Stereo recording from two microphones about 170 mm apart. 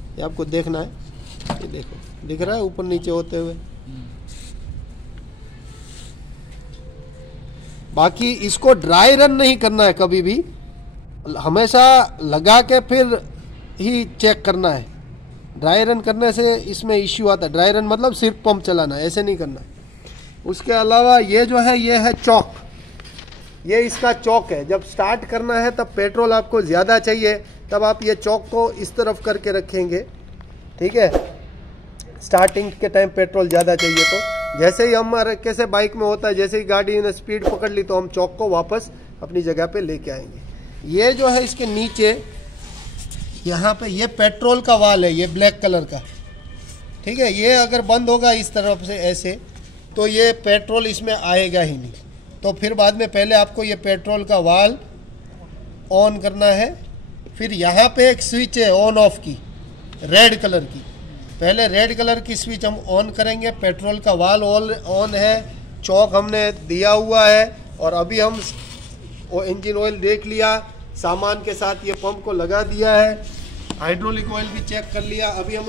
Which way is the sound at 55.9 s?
50° left (ahead or behind).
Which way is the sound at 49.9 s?
50° left (ahead or behind).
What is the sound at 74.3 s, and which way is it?
A man's voice, 55° right (ahead or behind).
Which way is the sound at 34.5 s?
15° left (ahead or behind).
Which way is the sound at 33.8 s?
Centre (ahead or behind).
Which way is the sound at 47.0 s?
45° left (ahead or behind).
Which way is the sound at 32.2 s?
15° left (ahead or behind).